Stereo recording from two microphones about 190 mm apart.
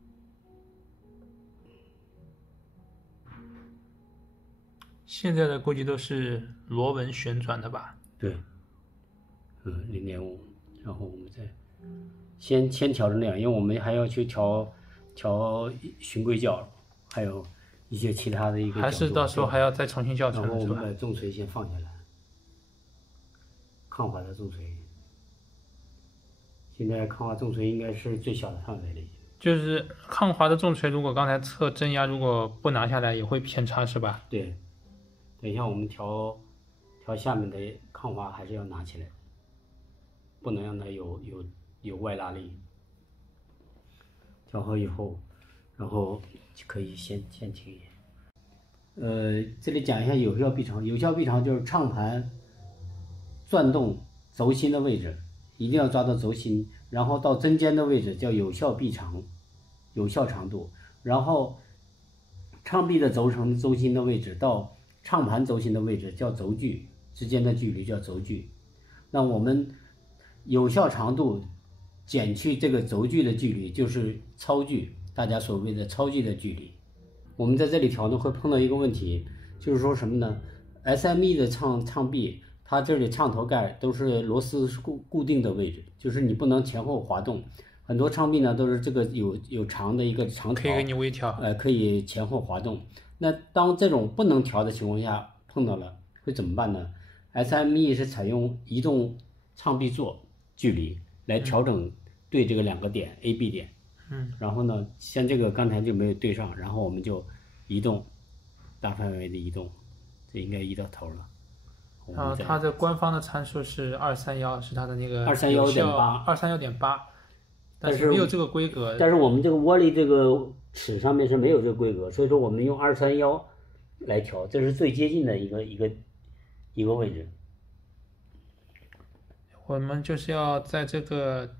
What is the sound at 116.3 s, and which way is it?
Speech, 25° right (ahead or behind).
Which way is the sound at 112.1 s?
15° right (ahead or behind).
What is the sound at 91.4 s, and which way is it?
Speech, 25° left (ahead or behind).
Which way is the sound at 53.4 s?
25° left (ahead or behind).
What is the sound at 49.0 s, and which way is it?
Speech, 20° left (ahead or behind).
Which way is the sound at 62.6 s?
15° left (ahead or behind).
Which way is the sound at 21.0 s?
10° left (ahead or behind).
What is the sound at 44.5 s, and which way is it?
Speech, 15° left (ahead or behind).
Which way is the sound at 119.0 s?
25° left (ahead or behind).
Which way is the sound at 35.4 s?
5° left (ahead or behind).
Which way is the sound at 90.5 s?
Centre (ahead or behind).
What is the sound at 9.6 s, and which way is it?
A man's voice, centre (ahead or behind).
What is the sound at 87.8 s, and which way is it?
Speech, 20° left (ahead or behind).